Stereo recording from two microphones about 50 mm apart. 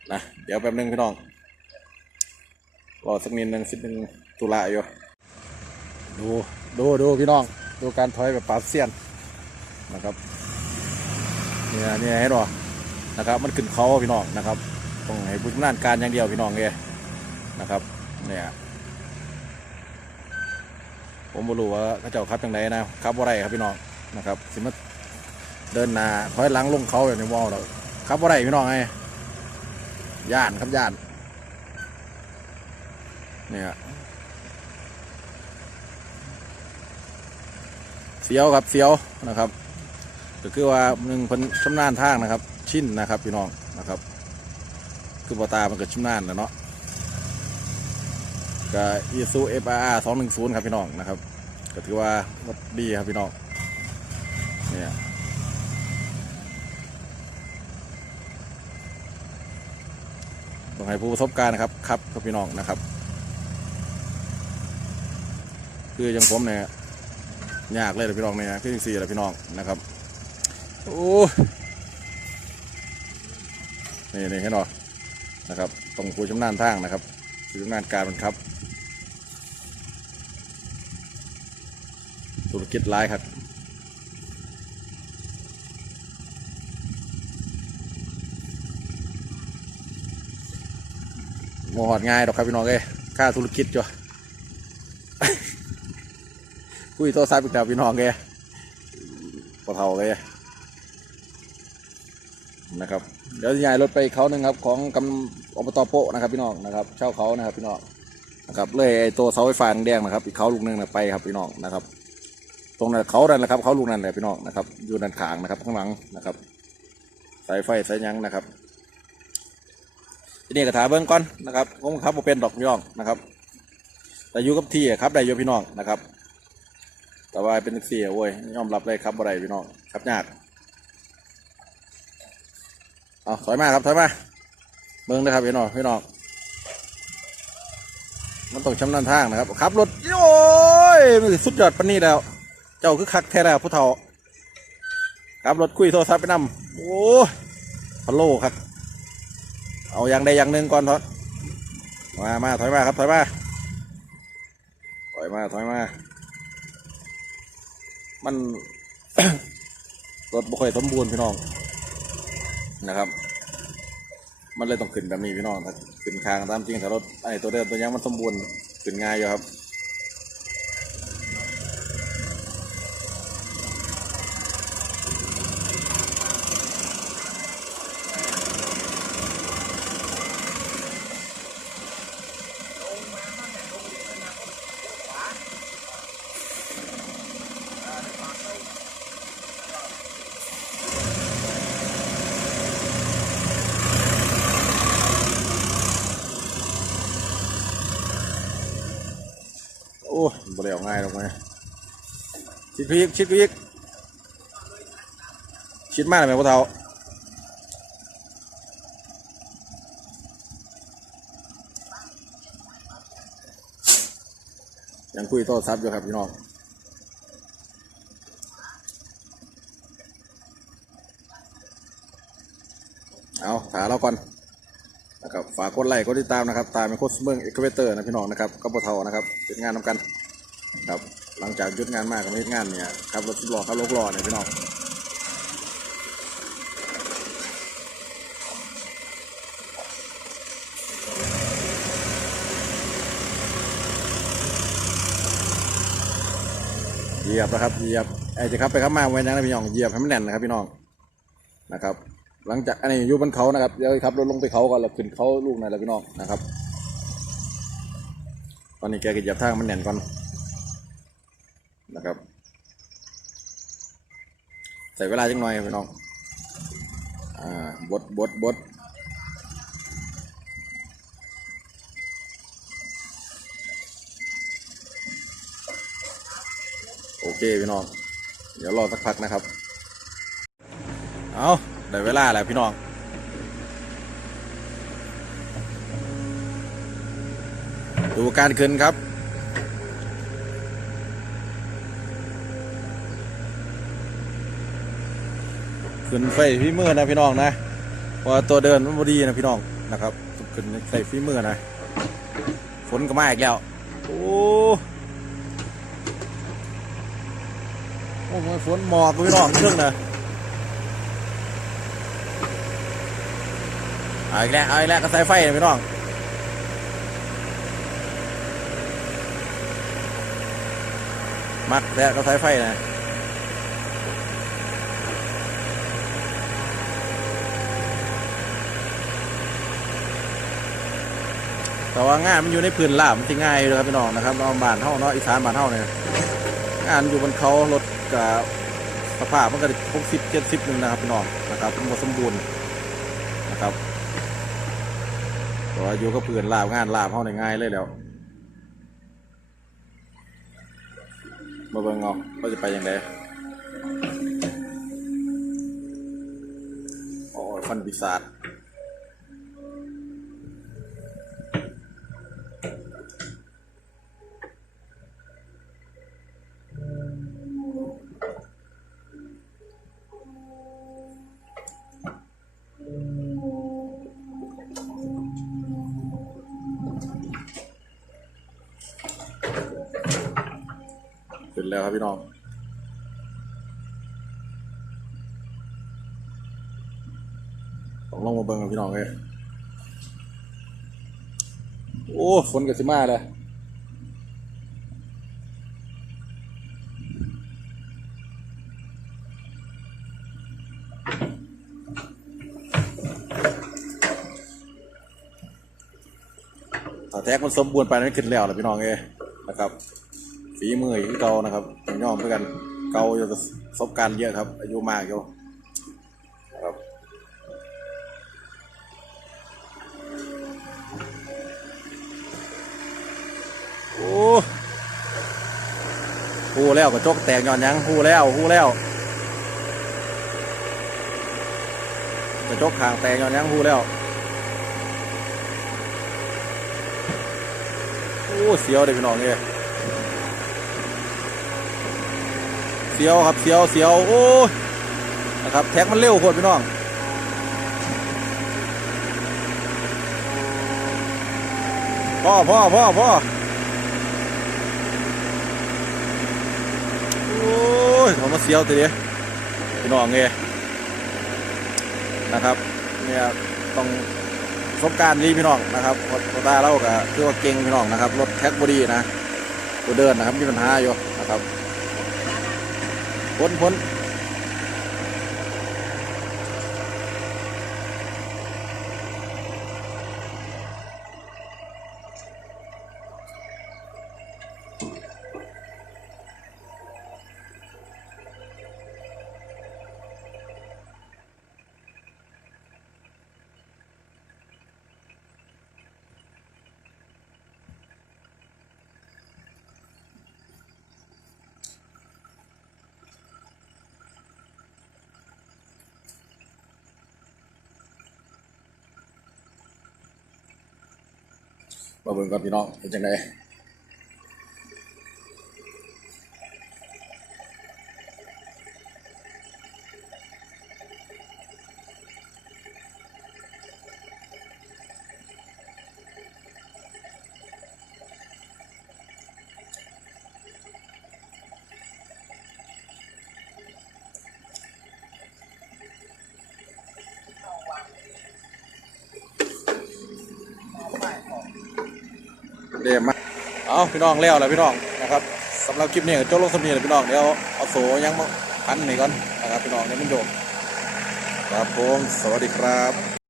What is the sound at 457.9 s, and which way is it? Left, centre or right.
Vehicle, centre.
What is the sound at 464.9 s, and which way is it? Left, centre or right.
Speech, right.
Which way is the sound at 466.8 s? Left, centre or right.
Centre.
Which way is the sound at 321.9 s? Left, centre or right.
Right.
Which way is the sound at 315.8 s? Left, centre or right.
Centre.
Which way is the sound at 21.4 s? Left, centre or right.
Centre.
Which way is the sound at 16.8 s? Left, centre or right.
Left.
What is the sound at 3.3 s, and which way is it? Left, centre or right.
Speech, right.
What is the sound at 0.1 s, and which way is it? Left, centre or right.
Speech, centre.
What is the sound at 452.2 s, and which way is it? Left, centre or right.
Speech, right.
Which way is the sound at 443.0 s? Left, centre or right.
Right.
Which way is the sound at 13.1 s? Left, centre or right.
Right.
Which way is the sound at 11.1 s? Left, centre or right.
Right.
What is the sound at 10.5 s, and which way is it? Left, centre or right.
Vehicle, right.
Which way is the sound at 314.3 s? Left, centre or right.
Right.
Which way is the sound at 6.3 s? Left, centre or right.
Centre.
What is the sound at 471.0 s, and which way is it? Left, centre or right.
Vehicle, centre.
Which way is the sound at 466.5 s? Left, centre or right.
Right.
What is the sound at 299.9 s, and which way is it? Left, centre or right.
Speech, right.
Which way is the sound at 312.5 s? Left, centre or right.
Centre.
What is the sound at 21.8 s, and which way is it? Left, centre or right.
Speech, right.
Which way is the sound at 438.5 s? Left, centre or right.
Right.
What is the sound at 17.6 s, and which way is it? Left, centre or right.
Speech, right.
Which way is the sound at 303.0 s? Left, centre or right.
Right.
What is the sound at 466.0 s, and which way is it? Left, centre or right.
Speech, centre.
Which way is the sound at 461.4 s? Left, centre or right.
Centre.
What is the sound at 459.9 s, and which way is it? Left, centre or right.
Speech, right.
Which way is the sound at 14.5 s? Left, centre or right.
Centre.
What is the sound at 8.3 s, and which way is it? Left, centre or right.
Speech, right.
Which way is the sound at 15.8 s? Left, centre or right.
Right.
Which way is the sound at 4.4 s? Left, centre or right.
Centre.